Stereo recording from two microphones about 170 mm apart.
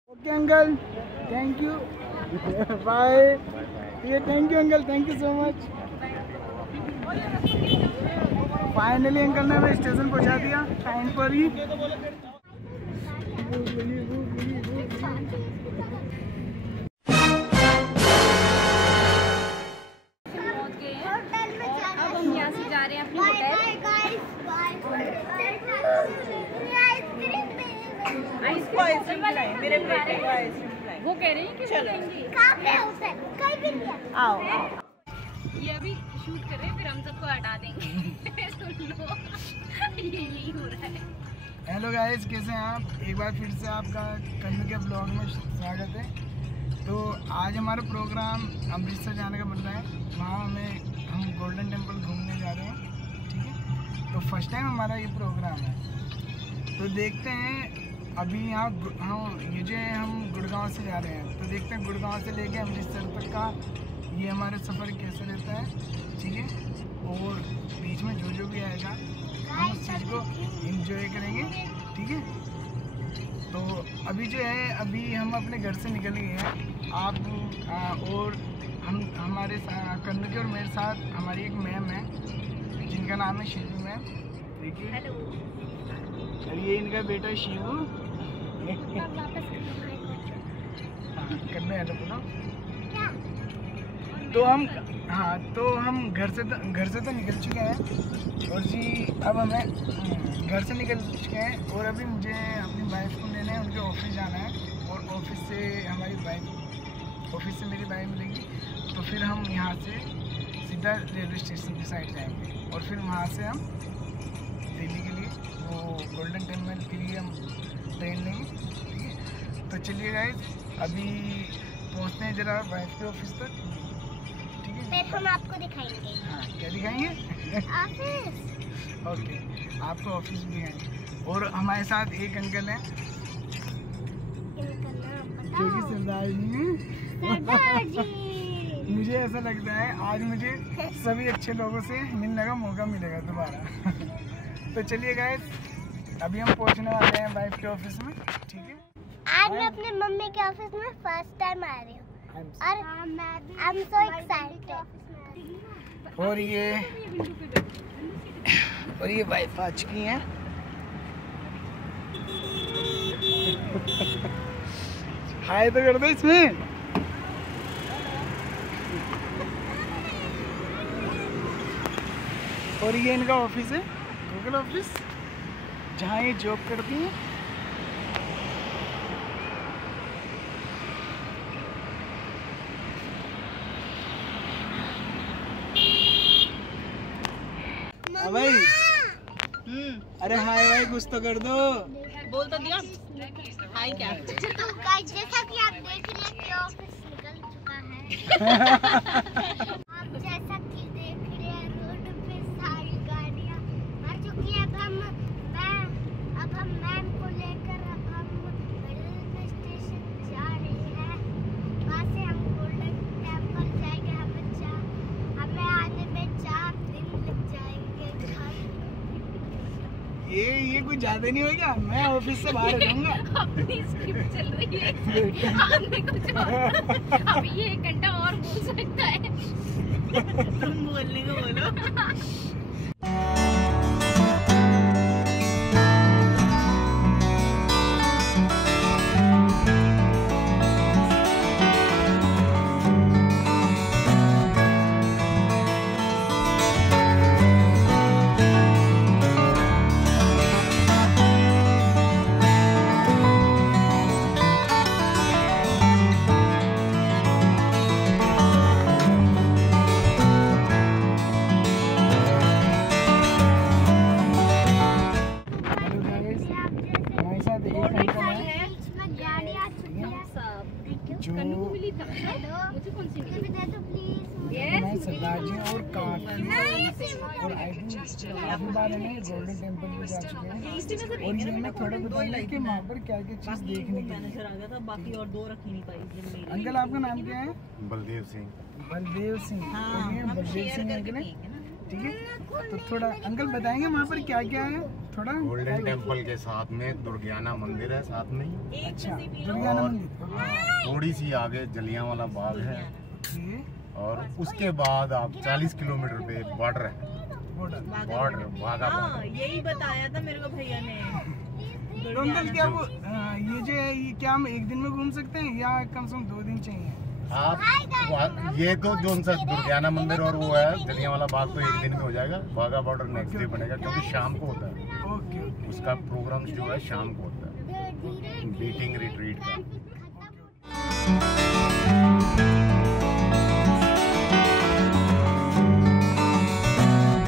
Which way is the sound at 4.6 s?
40° right (ahead or behind).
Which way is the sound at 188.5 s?
70° right (ahead or behind).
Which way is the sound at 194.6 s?
10° right (ahead or behind).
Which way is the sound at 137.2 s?
35° right (ahead or behind).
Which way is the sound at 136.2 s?
60° right (ahead or behind).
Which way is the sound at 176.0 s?
Centre (ahead or behind).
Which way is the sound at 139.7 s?
10° right (ahead or behind).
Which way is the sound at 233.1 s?
Centre (ahead or behind).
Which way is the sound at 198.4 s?
15° right (ahead or behind).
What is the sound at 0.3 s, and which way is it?
Speech, 20° right (ahead or behind).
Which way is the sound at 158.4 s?
25° right (ahead or behind).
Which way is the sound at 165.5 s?
15° right (ahead or behind).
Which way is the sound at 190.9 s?
35° right (ahead or behind).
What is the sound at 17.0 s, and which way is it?
Music, centre (ahead or behind).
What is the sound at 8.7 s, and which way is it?
Speech, 25° right (ahead or behind).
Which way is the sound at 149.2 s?
5° right (ahead or behind).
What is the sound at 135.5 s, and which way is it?
Music, 45° right (ahead or behind).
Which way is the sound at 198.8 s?
35° right (ahead or behind).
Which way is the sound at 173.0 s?
5° right (ahead or behind).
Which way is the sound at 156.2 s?
30° right (ahead or behind).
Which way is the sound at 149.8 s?
10° right (ahead or behind).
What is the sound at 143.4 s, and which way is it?
A child's voice, 5° right (ahead or behind).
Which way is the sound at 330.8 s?
Centre (ahead or behind).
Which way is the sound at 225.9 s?
20° right (ahead or behind).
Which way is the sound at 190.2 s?
30° right (ahead or behind).